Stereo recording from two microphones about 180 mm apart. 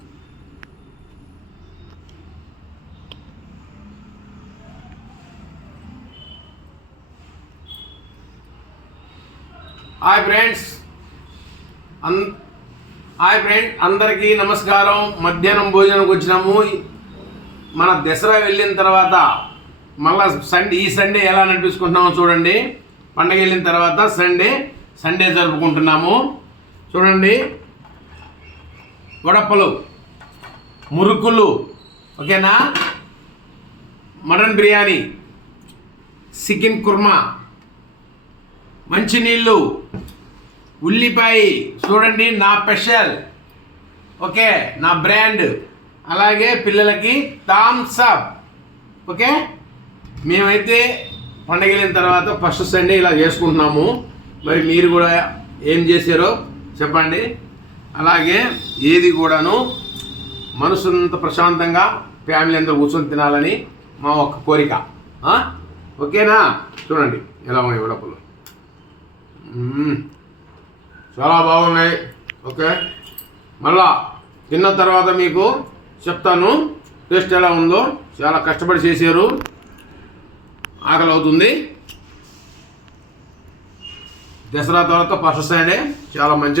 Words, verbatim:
Hi friends అన్ hi friend అందరికీ నమస్కారం. మధ్యాహ్నం భోజనానికి వచ్చినాము. మన దసరా వెళ్ళిన తర్వాత మళ్ళా సండే ఈ సండే ఎలా నడిపించుకుంటున్నామో చూడండి. పండగ వెళ్ళిన తర్వాత సండే సండే జరుపుకుంటున్నాము. చూడండి, వడపలు, మురుకులు, ఓకేనా, మటన్ బిర్యానీ, చికెన్ కుర్మా, మంచినీళ్ళు, ఉల్లిపాయ, చూడండి నా స్పెషల్, ఓకే, నా బ్రాండ్. అలాగే పిల్లలకి థమ్స్ అప్. ఓకే, మేమైతే పండగ వెళ్ళిన తర్వాత ఫస్ట్ సండే ఇలా చేసుకుంటున్నాము. మరి మీరు కూడా ఏం చేశారో చెప్పండి. అలాగే ఏది కూడాను మనసుంత ప్రశాంతంగా ఫ్యామిలీ అంతా కూర్చొని తినాలని మా ఒక్క కోరిక. ఓకేనా? చూడండి ఎలా ఉన్నాయి వడపలు, చాలా బాగున్నాయి. ఓకే, మళ్ళా తిన్న తర్వాత మీకు చెప్తాను టేస్ట్ ఎలా ఉందో. చాలా కష్టపడి చేశారు, ఆకలి అవుతుంది. దసరా తర్వాత ఫస్ట్ సండే చాలా మంచి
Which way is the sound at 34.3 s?
60° left (ahead or behind).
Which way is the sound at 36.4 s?
65° left (ahead or behind).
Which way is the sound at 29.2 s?
50° left (ahead or behind).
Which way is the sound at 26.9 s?
45° left (ahead or behind).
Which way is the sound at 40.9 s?
60° left (ahead or behind).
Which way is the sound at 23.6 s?
25° left (ahead or behind).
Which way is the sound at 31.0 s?
40° left (ahead or behind).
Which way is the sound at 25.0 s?
40° left (ahead or behind).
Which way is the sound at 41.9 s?
40° left (ahead or behind).